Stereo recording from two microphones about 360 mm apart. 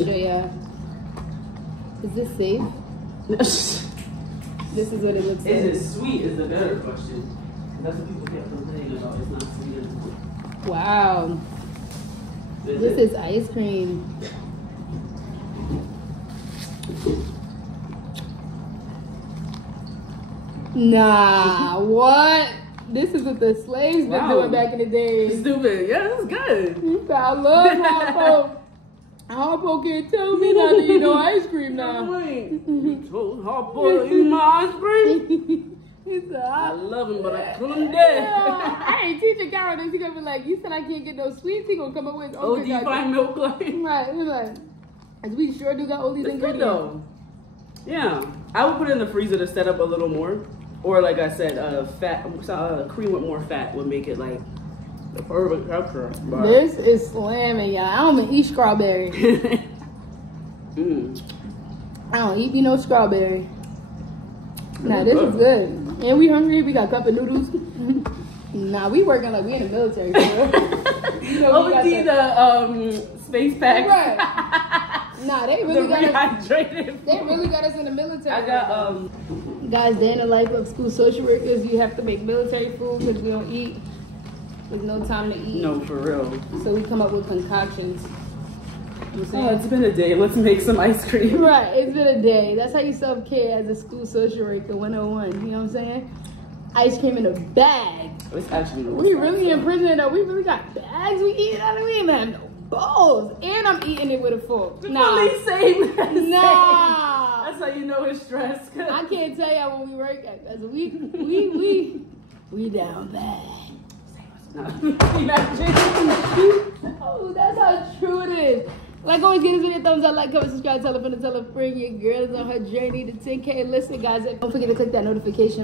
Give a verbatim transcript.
Show ya. Is this safe? This is what it looks like. Is it sweet is the better question. That's what people get complaining about. It's not sweet enough. Wow. Is this it? Is ice cream. Nah, what? This is what the slaves been wow. doing back in the day. Stupid. Yeah, this is good. I love Harpo. Harpo can't tell me not to eat no ice cream now. You told Harpo to eat my ice cream? He said, I, I love him, but I kill him dead. Yeah, I ain't teaching Carol this. He gonna be like, you said I can't get no sweets. He gonna come up with his own. Oh, do you find milk like? Right. He's like, as we sure do got all these it's ingredients. Good though. Yeah. I would put it in the freezer to set up a little more. Or like I said, uh, fat, uh, cream with more fat would make it like the perfect texture. This is slamming, y'all. I don't even eat strawberry. mm. I don't eat you no strawberry. Nah, this is good. And we hungry. We got cup of noodles. Nah, we working like we in the military. You know, O T the um, space pack. Right. Nah, they really the got us. They really got us in the military. I got um. Guys, day in the life of school social workers, you have to make military food because we don't eat. There's no time to eat. No, for real. So we come up with concoctions. You know oh, it's been a day. Let's make some ice cream. Right, it's been a day. That's how you self-care as a school social worker one oh one. You know what I'm saying? Ice cream in a bag. It's actually we really in prison though. We really got bags we eat out of. We ain't have no bowls. And I'm eating it with a fork. The nah. police say that. Nah. That's how you know it's stress. I can't tell y'all when we work at because we we we we down bad. Oh, that's how true it is. Like always, give this video a thumbs up, like, comment, subscribe, tell a friend, tell a friend. Your girl is on her journey to ten K. Listen, guys, don't forget to click that notification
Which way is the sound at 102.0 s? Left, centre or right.
Centre.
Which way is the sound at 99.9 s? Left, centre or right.
Right.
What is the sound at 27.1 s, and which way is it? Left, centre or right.
Speech, centre.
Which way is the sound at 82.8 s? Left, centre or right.
Centre.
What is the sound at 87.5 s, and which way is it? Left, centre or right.
A woman's voice, centre.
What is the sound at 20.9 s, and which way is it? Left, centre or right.
Speech, centre.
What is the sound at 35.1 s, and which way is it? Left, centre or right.
Speech, centre.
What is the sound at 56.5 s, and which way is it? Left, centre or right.
A woman's voice, centre.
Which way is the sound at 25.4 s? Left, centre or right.
Centre.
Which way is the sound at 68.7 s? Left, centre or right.
Centre.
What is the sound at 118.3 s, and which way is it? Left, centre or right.
A woman's voice, centre.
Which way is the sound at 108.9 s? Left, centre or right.
Centre.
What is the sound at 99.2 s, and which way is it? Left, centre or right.
A woman's voice, centre.